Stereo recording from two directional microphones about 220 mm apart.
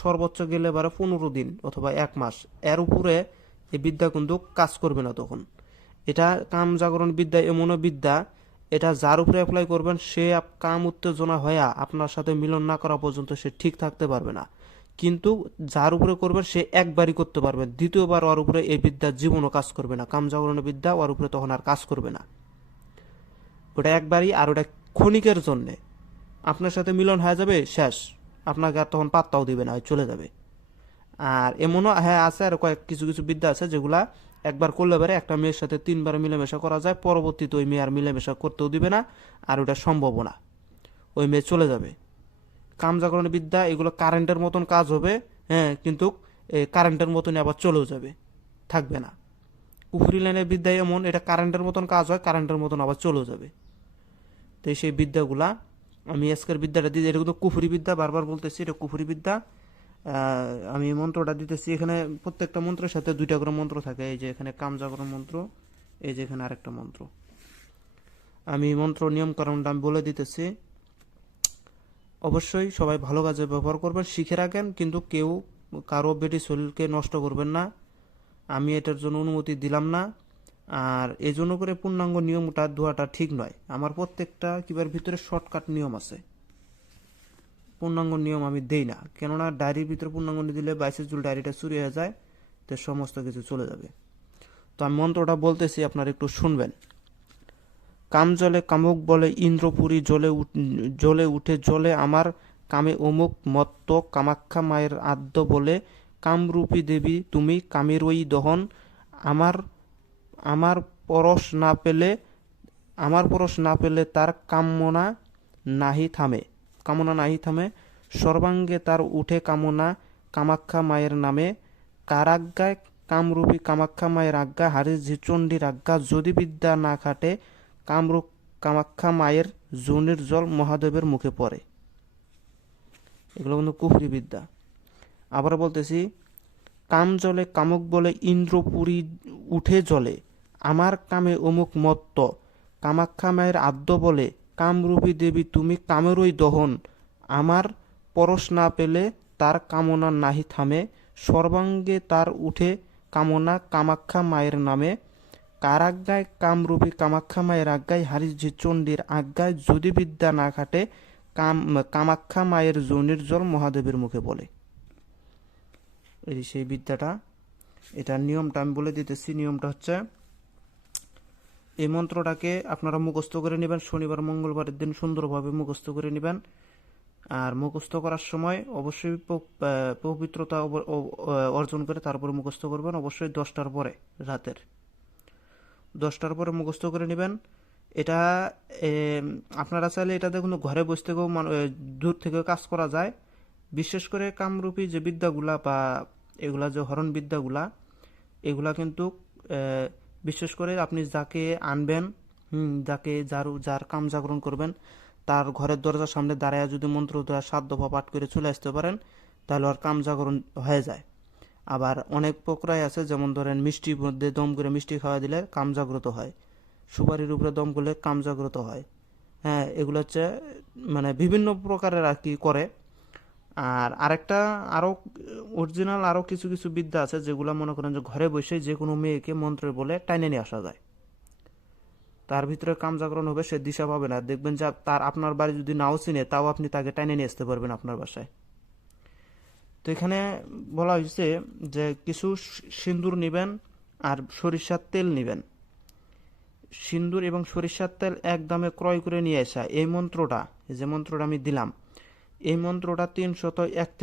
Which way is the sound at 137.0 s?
30° right (ahead or behind).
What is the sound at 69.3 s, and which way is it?
Speech, 20° right (ahead or behind).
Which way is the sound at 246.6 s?
5° right (ahead or behind).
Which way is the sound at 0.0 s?
20° right (ahead or behind).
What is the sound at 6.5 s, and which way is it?
A man's voice, 30° right (ahead or behind).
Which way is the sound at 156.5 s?
35° right (ahead or behind).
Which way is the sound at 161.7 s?
30° right (ahead or behind).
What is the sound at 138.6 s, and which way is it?
Speech, 25° right (ahead or behind).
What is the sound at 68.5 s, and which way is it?
Speech, 15° right (ahead or behind).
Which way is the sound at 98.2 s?
35° right (ahead or behind).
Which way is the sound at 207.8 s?
15° right (ahead or behind).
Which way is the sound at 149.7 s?
35° right (ahead or behind).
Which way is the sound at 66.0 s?
10° right (ahead or behind).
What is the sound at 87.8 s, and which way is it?
Speech, 15° right (ahead or behind).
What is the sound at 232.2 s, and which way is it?
A man's voice, 10° right (ahead or behind).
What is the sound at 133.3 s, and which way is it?
Speech, 20° right (ahead or behind).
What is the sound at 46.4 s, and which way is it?
A man's voice, 20° right (ahead or behind).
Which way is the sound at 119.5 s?
40° right (ahead or behind).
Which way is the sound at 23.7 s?
20° right (ahead or behind).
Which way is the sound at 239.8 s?
5° left (ahead or behind).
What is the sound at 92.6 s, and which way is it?
Speech, 15° right (ahead or behind).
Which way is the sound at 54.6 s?
20° right (ahead or behind).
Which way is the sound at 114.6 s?
35° right (ahead or behind).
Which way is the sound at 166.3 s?
15° right (ahead or behind).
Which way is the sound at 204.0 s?
15° right (ahead or behind).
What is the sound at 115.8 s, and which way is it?
Speech, 20° right (ahead or behind).